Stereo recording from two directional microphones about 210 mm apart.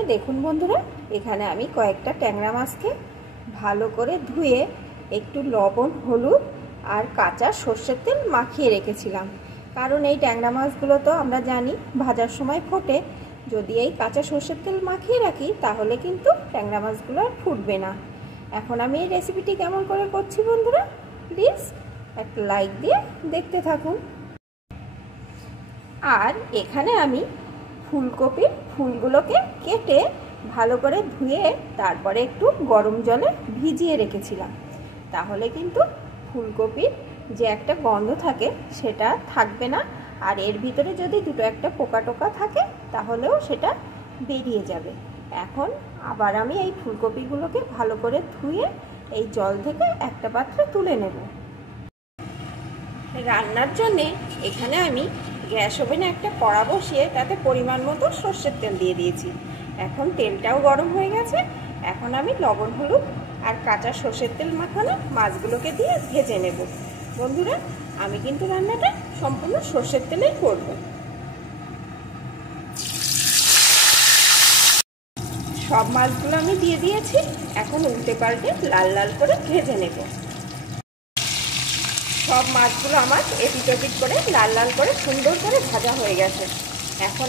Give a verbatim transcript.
দেখুন বন্ধুরা, এখানে আমি কয়েকটা ট্যাংরা মাছকে ভালো করে ধুয়ে একটু লবণ, হলুদ আর কাঁচা সর্ষের তেল মাখিয়ে রেখেছিলাম। কারণ এই ট্যাংরা মাছগুলো তো আমরা জানি ভাজার সময় ফোটে, যদি এই কাঁচা সর্ষের তেল মাখিয়ে রাখি তাহলে কিন্তু ট্যাংরা মাছগুলো আর ফুটবে না। এখন আমি এই রেসিপিটি কেমন করে করছি বন্ধুরা, প্লিজ একটা লাইক দিয়ে দেখতে থাকুন। আর এখানে আমি ফুলকপির ফুলগুলোকে কেটে ভালো করে ধুয়ে তারপরে একটু গরম জলে ভিজিয়ে রেখেছিলাম, তাহলে কিন্তু ফুলকপির যে একটা গন্ধ থাকে সেটা থাকবে না, আর এর ভিতরে যদি দুটো একটা পোকা টোকা থাকে তাহলেও সেটা বেরিয়ে যাবে। এখন আবার আমি এই ফুলকপিগুলোকে ভালো করে ধুয়ে এই জল থেকে একটা পাত্রে তুলে নেব। রান্নার জন্যে এখানে আমি গ্যাস ওভেনে একটা কড়া বসিয়ে তাতে পরিমাণ মতো সর্ষের তেল দিয়ে দিয়েছি। এখন তেলটাও গরম হয়ে গেছে। এখন আমি লবণ, হলুদ আর কাঁচা সর্ষের তেল মাখানো মাছগুলোকে দিয়ে ভেজে নেব। বন্ধুরা, আমি কিন্তু রান্নাটা সম্পূর্ণ সর্ষের তেলেই করব। সব মাছগুলো আমি দিয়ে দিয়েছি। এখন উল্টে পাল্টে লাল লাল করে ভেজে নেব। সব মাছগুলো আমার এপিট ওপিট করে লাল লাল করে সুন্দর করে ভাজা হয়ে গেছে। এখন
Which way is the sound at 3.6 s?
15° right (ahead or behind).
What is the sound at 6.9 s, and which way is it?
A woman's voice, 15° right (ahead or behind).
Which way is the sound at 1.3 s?
15° right (ahead or behind).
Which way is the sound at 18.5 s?
15° right (ahead or behind).